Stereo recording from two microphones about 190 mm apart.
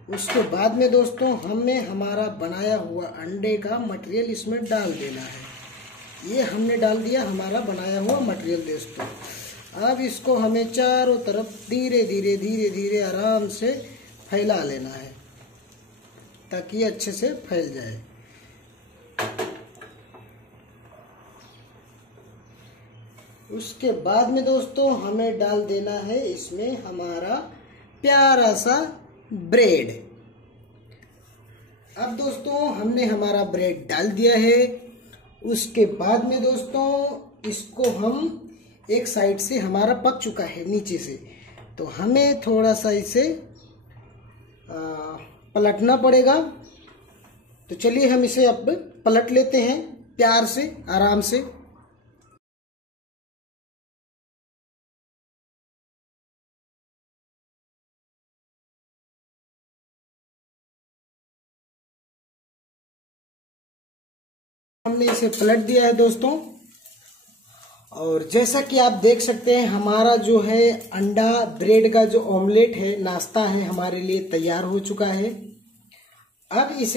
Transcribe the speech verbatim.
उसके बाद में दोस्तों हमें हमारा बनाया हुआ अंडे का मटेरियल इसमें डाल देना है। ये हमने डाल दिया हमारा बनाया हुआ मटेरियल दोस्तों। अब इसको हमें चारों तरफ धीरे धीरे धीरे धीरे आराम से फैला लेना है ताकि अच्छे से फैल जाए। उसके बाद में दोस्तों हमें डाल देना है इसमें हमारा प्यारा सा ब्रेड। अब दोस्तों हमने हमारा ब्रेड डाल दिया है। उसके बाद में दोस्तों इसको हम एक साइड से हमारा पक चुका है नीचे से, तो हमें थोड़ा सा इसे पलटना पड़ेगा। तो चलिए हम इसे अब पलट लेते हैं प्यार से, आराम से। हमने इसे पलट दिया है दोस्तों, और जैसा कि आप देख सकते हैं हमारा जो है अंडा ब्रेड का जो ऑमलेट है, नाश्ता है, हमारे लिए तैयार हो चुका है। अब इसे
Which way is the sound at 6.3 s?
55° left (ahead or behind).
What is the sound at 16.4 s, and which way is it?
A man's voice, 60° left (ahead or behind).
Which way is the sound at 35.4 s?
40° left (ahead or behind).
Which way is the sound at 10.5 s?
55° left (ahead or behind).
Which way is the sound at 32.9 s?
55° left (ahead or behind).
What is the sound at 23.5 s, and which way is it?
Speech, 55° left (ahead or behind).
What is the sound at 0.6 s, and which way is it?
A man's voice, 55° left (ahead or behind).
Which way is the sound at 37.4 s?
30° left (ahead or behind).